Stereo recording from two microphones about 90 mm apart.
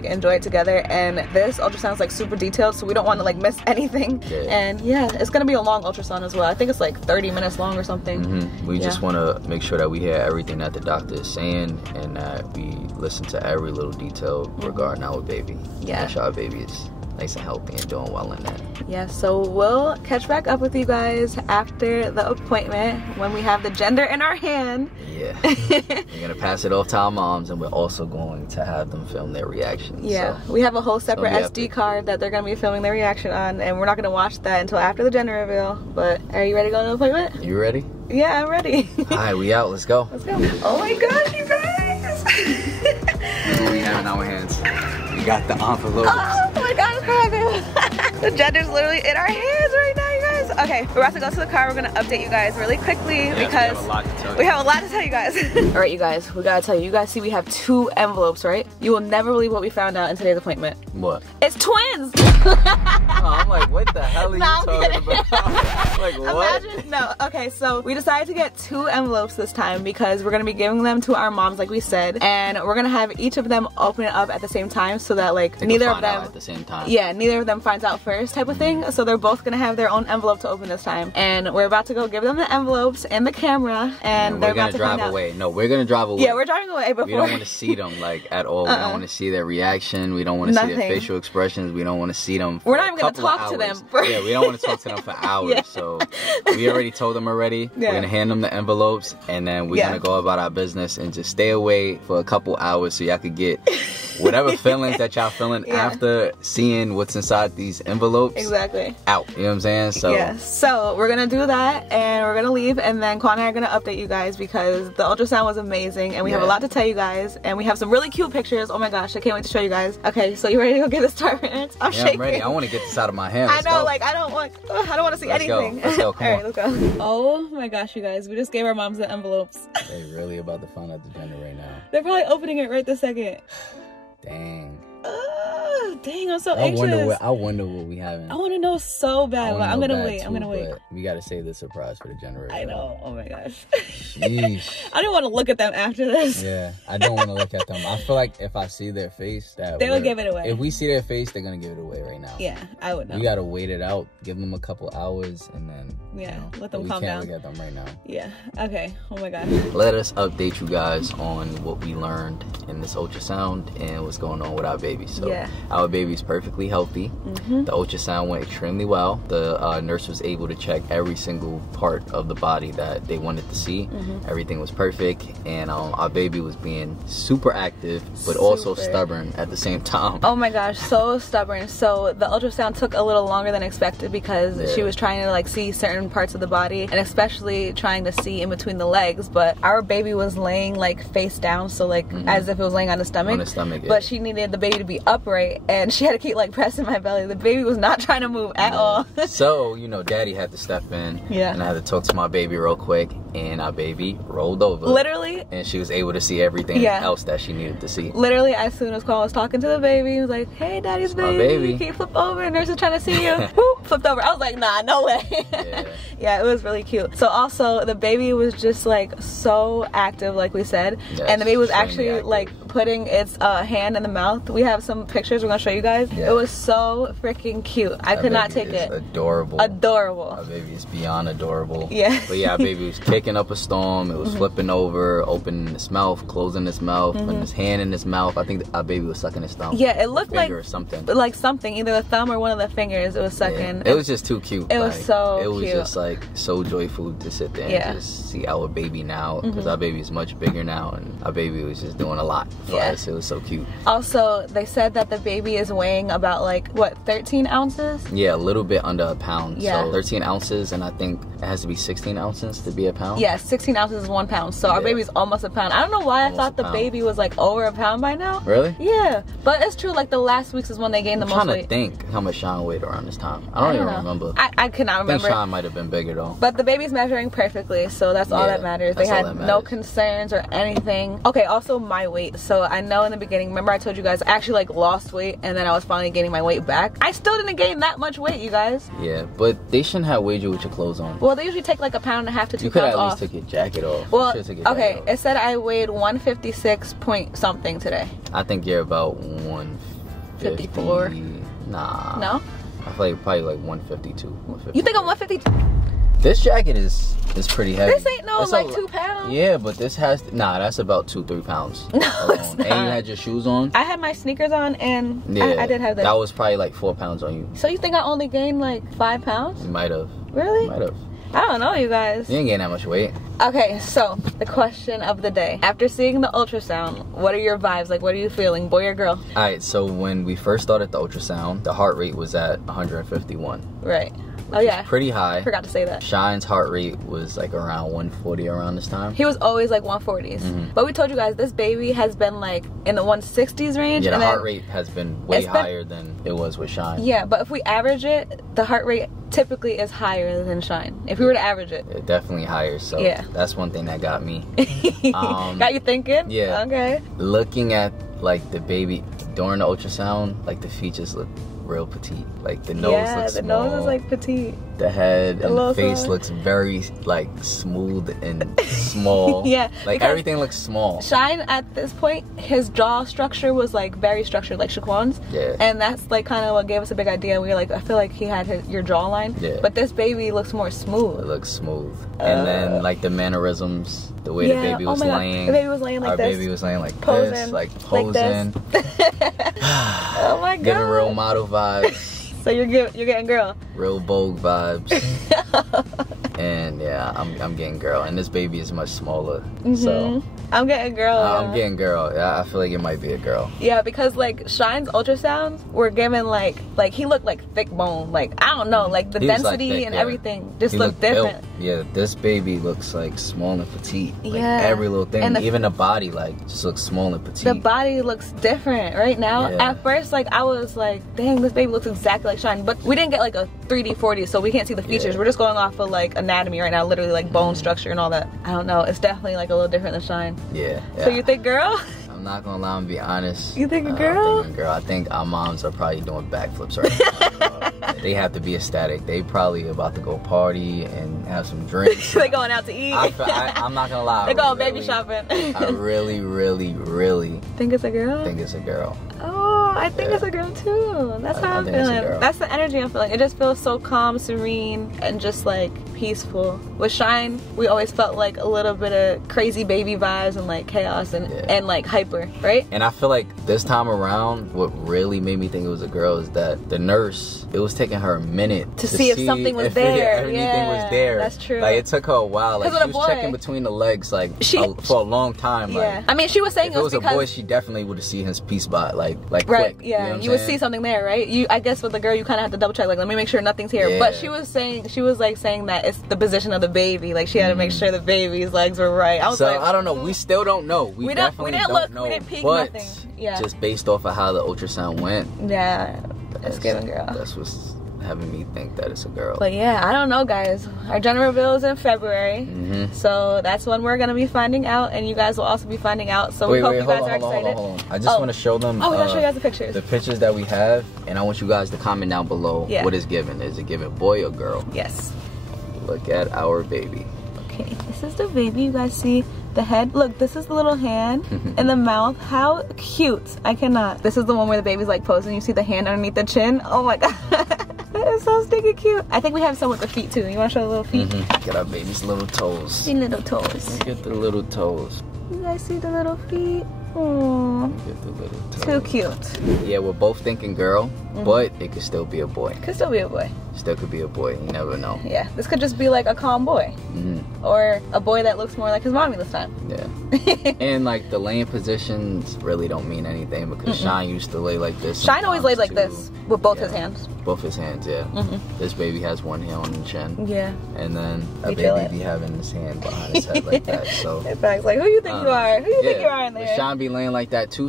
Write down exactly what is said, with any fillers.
enjoy it together. And this ultrasound is like super detailed, so we don't want to like miss anything. Yeah. And yeah, it's gonna be a long ultrasound as well. I think it's like thirty minutes long or something. Mm-hmm. We yeah. just want to make sure that we hear everything that the doctor is saying and that we listen to every little detail mm-hmm. regarding our baby. Yeah, make sure our baby is nice and healthy and doing well in that. Yeah, so we'll catch back up with you guys after the appointment when we have the gender in our hand. Yeah, we're gonna pass it off to our moms, and we're also going to have them film their reactions. Yeah, so we have a whole separate S D card that they're gonna be filming their reaction on, and we're not gonna watch that until after the gender reveal. But are you ready to go to the appointment? You ready? Yeah, I'm ready. All right, we out. Let's go. Let's go. Oh my gosh, you guys! What do we have in our hands? We got the envelope. Oh my god, it's crazy. The gender's literally in our hands right now, you guys. Okay, we're about to go to the car. We're gonna update you guys really quickly yes, because we have a lot to tell you. We have a lot to tell you guys. All right, you guys, we gotta tell you. You guys see we have two envelopes, right? You will never believe what we found out in today's appointment. What? It's twins. Oh, I'm like, what the hell are no, you talking about? Like, what? Imagine, no, okay, so we decided to get two envelopes this time because we're gonna be giving them to our moms, like we said, and we're gonna have each of them open it up at the same time so that like they neither of them at the same time. Yeah, neither of them finds out first type of thing. So they're both gonna have their own envelope to open this time, and we're about to go give them the envelopes and the camera, and, and they're about to drive away. No, we're gonna drive away. Yeah, we're driving away before. We don't want to see them like at all. Uh-uh. We don't want to see their reaction. We don't want to see their facial expressions. We don't want to see them. For we're not even gonna talk to them. Yeah, we don't want to talk to them for hours. Yeah. So we already told them already. Yeah. We're gonna hand them the envelopes, and then we're yeah. gonna go about our business and just stay away for a couple hours so y'all could get whatever feelings that y'all feeling yeah. after seeing what's inside these envelopes. Exactly. Out. You know what I'm saying? So yeah. So we're gonna do that, and we're gonna leave, and then Quan and I are gonna update you guys because the ultrasound was amazing, and we yeah. have a lot to tell you guys, and we have some really cute pictures. Oh my gosh, I can't wait to show you guys. Okay, so you ready to go get this start? I'm yeah, shaking. I'm ready. I want to get this out of my hand. Let's I know, go. like I don't want. Ugh, I don't want to see let's anything. Go. Let's go. Come All right, on. Let's go. Oh my gosh, you guys, we just gave our moms the envelopes. They really about to find out the gender right now. They're probably opening it right this second. Dang. Uh, dang, I'm so I anxious. Wonder what, I wonder what we have. I want to know so bad. But I'm going to wait. Too, I'm going to wait. We got to save the surprise for the generator. I know. Oh my gosh. Sheesh. I don't want to look at them after this. Yeah, I don't want to look at them. I feel like if I see their face, that they will give it away. If we see their face, they're going to give it away right now. Yeah, I would know. We got to wait it out, give them a couple hours, and then, yeah, you know, let them calm down. We can't look at them right now. Yeah, okay, oh my gosh. Let us update you guys on what we learned in this ultrasound and what's going on with our baby. So yeah. Our baby's perfectly healthy. Mm-hmm. The ultrasound went extremely well. The uh, nurse was able to check every single part of the body that they wanted to see. Mm-hmm. Everything was perfect, and um, our baby was being super active, but super. also stubborn at the same time. Oh my gosh, so stubborn. So the ultrasound took a little longer than expected because yeah. she was trying to like see certain parts of the body, and especially trying to see in between the legs, but our baby was laying like face down, so like mm-hmm. as if it was laying on the stomach. On the stomach, yeah. But she needed the baby to be upright, and she had to keep like pressing my belly. The baby was not trying to move at yeah. all. So, you know, daddy had to step in, yeah. and I had to talk to my baby real quick, and our baby rolled over. Literally. And she was able to see everything yeah. else that she needed to see. Literally, as soon as Carl was talking to the baby, he was like, hey, daddy's baby, baby. Can you flip over? Nurse is trying to see you. Whoop, flipped over. I was like, nah, no way. Yeah. Yeah, it was really cute. So also, the baby was just like so active, like we said, yes, and the baby was actually active. like putting its uh, hand in the mouth. We have some pictures we're gonna show you guys. Yeah. It was so freaking cute. I our could not take it. Adorable. Adorable. Our baby is beyond adorable. Yeah. But yeah, our baby was kicking up a storm. It was mm-hmm. flipping over, opening its mouth, closing its mouth, mm-hmm. putting his hand in his mouth. I think our baby was sucking his thumb. Yeah, it looked like or something. Like something, either the thumb or one of the fingers. It was sucking. Yeah. It was just too cute. It like, was so. It was cute. just like so joyful to sit there yeah. and just see our baby now, because mm-hmm. our baby is much bigger now, and our baby was just doing a lot for yeah. us. It was so cute. Also, they said that the baby is weighing about like what, thirteen ounces? Yeah, a little bit under a pound. Yeah. So thirteen ounces, and I think it has to be sixteen ounces to be a pound. Yeah, sixteen ounces is one pound. So yeah. our baby's almost a pound. I don't know why almost I thought the baby was like over a pound by now. Really? Yeah, but it's true. Like the last weeks is when they gained the I'm most weight. I'm trying to think how much Sean weighed around this time. I don't, I don't even know. remember. I, I cannot remember. I think Sean might have been bigger though. But the baby's measuring perfectly, so that's all yeah, that matters. They had matters. no concerns or anything. Okay, also my weight. So I know in the beginning, remember I told you guys I actually like lost weight, and then I was finally gaining my weight back. I still didn't gain that much weight, you guys. Yeah, but they shouldn't have weighed you with your clothes on. Well, they usually take like a pound and a half to two pounds off. You could at least take your jacket off. Well, your okay, jacket off. It said I weighed one fifty-six point something today. I think you're about one fifty-four. Nah. No? I feel like probably like one fifty-two. one fifty. You think I'm one fifty-two? This jacket is is pretty heavy. This ain't no it's like a, two pounds. Yeah, but this has to, nah. That's about two three pounds. No, alone. It's not. And you had your shoes on. I had my sneakers on, and yeah, I, I did have that. That was probably like four pounds on you. So you think I only gained like five pounds? You might have. Really? Might have. I don't know, you guys. You didn't gain that much weight. Okay, so the question of the day: after seeing the ultrasound, what are your vibes? Like, what are you feeling, boy or girl? All right. So when we first started the ultrasound, the heart rate was at one hundred fifty-one. Right. Oh yeah, pretty high. I forgot to say that. Shine's heart rate was like around one forty around this time. He was always like one forties. Mm-hmm. But we told you guys this baby has been like in the one sixties range. Yeah, the and heart rate has been way higher been, than it was with Shine. Yeah, but if we average it, the heart rate typically is higher than Shine. If we were to average it. It definitely higher, so yeah. That's one thing that got me. um, got you thinking? Yeah. Okay. Looking at like the baby during the ultrasound, like the features look real petite. Like the nose yeah, looks the small. nose is like petite. The head and the face small. looks very like smooth and small. Yeah, like everything looks small. Shine at this point, his jaw structure was like very structured, like Shaquan's. Yeah, and that's like kind of what gave us a big idea. We were like, I feel like he had his, your jawline. Yeah, but this baby looks more smooth. It looks smooth, uh, and then like the mannerisms, the way yeah, the baby was oh laying. God. The baby was laying like Our this. Our baby was laying like posing, this, like posing. Like this. Oh my god, giving real model vibes. So you're get, you're getting girl. Real Vogue vibes. And yeah, I'm I'm getting girl, and this baby is much smaller. Mm-hmm. So I'm getting girl. Uh, yeah. I'm getting girl. Yeah, I feel like it might be a girl. Yeah, because like Shine's ultrasounds were given like like he looked like thick bone. Like I don't know, like the he density like thick, and yeah. everything just he looked, looked different. Built. Yeah, this baby looks like small and petite. Like yeah. every little thing, and the, even the body like just looks small and petite. The body looks different right now. Yeah. At first, like I was like, dang, this baby looks exactly like Shine, but we didn't get like a three D four D, so we can't see the features. Yeah. We're just going off of like anatomy right now, literally like bone structure and all that. I don't know, it's definitely like a little different than Shine. Yeah, yeah. So you think girl? I'm not gonna lie and be honest. You think a girl? I think a girl. I think our moms are probably doing backflips right now. They have to be ecstatic. They probably about to go party and have some drinks. They going out to eat. I, I, I'm not gonna lie. They going really, baby shopping. I really, really, really think it's a girl. Think it's a girl. Oh, I think yeah. it's a girl too. That's I, how I I'm feeling. That's the energy I'm feeling. It just feels so calm, serene, and just like peaceful. With Shine, we always felt like a little bit of crazy baby vibes and like chaos and, yeah. and like hyper, right? And I feel like this time around, what really made me think it was a girl is that the nurse, it was taking her a minute to, to see if see something was if there. Anything yeah, was there. That's true. Like it took her a while. Like she was boy, checking between the legs like she, a, for a long time. Yeah. Like, I mean, she was saying if it was, it was a boy, she definitely would have seen his P spot like like right. quick. Yeah, you, know you would see something there, right? You, I guess with the girl, you kind of have to double check. Like, let me make sure nothing's here. Yeah. But she was saying, she was like saying that it's the position of the baby. Like she had to make sure the baby's legs were right. I was so like, I don't know. We still don't know. We, we definitely don't, we didn't don't look, know. We didn't peek but nothing. Yeah. Just based off of how the ultrasound went. Yeah, it's giving girl. That's what's having me think that it's a girl. But yeah, I don't know, guys. Our gender reveal is in February, mm-hmm. so that's when we're gonna be finding out, and you guys will also be finding out. So wait, we hope wait, you guys on, are hold excited. On, hold on, hold on. I just oh. want to show them. Oh, we gotta uh, show you guys the pictures. The pictures that we have, and I want you guys to comment down below yeah. what is given. Is it given boy or girl? Yes. Look at our baby. Okay, this is the baby. You guys see the head? Look, this is the little hand and the mouth. How cute! I cannot. This is the one where the baby's like posing. You see the hand underneath the chin. Oh my god. That is so stinking cute. I think we have some with the feet too. You want to show the little feet? Mm-hmm. Look at our baby's little toes. See little toes. Look at the little toes. You guys see the little feet? Aww. Look at the little toes. Too cute. Yeah, we're both thinking girl, mm-hmm. but it could still be a boy. Could still be a boy. Still could be a boy. You never know. Yeah, this could just be like a calm boy. Mm-hmm. Or a boy that looks more like his mommy this time. Yeah. And like the laying positions really don't mean anything because mm-mm. Shine used to lay like this. Shine always laid like too. this with both yeah. his hands. Both his hands, yeah. Mm-hmm. This baby has one hand on the chin. Yeah. And then a baby be having his hand behind his head like that. So it's like, who you think um, you are? Who you yeah. think you are in there? But Shine be laying like that too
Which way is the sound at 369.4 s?
10° left (ahead or behind).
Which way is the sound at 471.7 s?
15° right (ahead or behind).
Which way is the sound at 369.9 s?
15° right (ahead or behind).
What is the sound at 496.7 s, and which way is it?
A woman's voice, 10° left (ahead or behind).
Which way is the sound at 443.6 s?
5° right (ahead or behind).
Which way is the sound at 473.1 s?
Centre (ahead or behind).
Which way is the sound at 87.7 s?
Centre (ahead or behind).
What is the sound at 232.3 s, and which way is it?
Speech, 10° right (ahead or behind).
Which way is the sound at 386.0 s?
5° right (ahead or behind).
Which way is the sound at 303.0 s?
10° right (ahead or behind).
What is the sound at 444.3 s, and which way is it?
Speech, 5° left (ahead or behind).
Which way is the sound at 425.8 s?
10° left (ahead or behind).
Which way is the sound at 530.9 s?
10° right (ahead or behind).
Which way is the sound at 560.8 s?
10° right (ahead or behind).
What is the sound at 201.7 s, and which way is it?
Speech, 10° right (ahead or behind).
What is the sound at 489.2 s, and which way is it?
Speech, 15° right (ahead or behind).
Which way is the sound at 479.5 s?
5° left (ahead or behind).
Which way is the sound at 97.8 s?
5° left (ahead or behind).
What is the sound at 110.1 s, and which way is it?
Speech, 10° left (ahead or behind).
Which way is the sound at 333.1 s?
Centre (ahead or behind).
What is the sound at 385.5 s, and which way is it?
Speech, 5° left (ahead or behind).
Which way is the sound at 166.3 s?
10° right (ahead or behind).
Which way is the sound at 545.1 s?
10° left (ahead or behind).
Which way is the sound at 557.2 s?
10° right (ahead or behind).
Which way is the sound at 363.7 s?
5° left (ahead or behind).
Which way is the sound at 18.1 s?
Centre (ahead or behind).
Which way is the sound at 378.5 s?
10° left (ahead or behind).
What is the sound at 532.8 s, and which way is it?
Speech, 15° left (ahead or behind).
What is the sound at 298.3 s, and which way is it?
Speech, 5° right (ahead or behind).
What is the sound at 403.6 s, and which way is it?
A woman's voice, 10° left (ahead or behind).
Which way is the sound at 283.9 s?
5° left (ahead or behind).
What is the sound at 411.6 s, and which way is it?
Speech, 15° right (ahead or behind).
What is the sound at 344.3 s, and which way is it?
Speech, 10° right (ahead or behind).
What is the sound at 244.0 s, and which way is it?
Speech, 10° right (ahead or behind).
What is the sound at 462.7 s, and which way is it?
Speech, 15° right (ahead or behind).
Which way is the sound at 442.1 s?
10° left (ahead or behind).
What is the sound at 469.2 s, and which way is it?
Speech, 10° left (ahead or behind).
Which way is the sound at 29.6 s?
5° right (ahead or behind).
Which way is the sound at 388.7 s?
10° left (ahead or behind).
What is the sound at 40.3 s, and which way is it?
Music, centre (ahead or behind).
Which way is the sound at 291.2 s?
5° left (ahead or behind).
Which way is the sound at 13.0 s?
5° right (ahead or behind).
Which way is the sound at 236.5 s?
5° right (ahead or behind).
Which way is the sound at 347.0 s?
10° left (ahead or behind).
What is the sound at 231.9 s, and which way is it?
Speech, 5° left (ahead or behind).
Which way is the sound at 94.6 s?
Centre (ahead or behind).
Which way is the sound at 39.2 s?
10° right (ahead or behind).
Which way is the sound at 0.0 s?
5° left (ahead or behind).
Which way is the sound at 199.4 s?
10° right (ahead or behind).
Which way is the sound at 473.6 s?
10° right (ahead or behind).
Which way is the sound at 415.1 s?
5° left (ahead or behind).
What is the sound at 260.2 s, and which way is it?
A woman's voice, 5° right (ahead or behind).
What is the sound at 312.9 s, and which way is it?
A woman's voice, centre (ahead or behind).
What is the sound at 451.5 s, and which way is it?
Speech, 5° right (ahead or behind).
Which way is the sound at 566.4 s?
5° right (ahead or behind).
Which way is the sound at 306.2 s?
15° right (ahead or behind).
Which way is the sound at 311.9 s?
10° left (ahead or behind).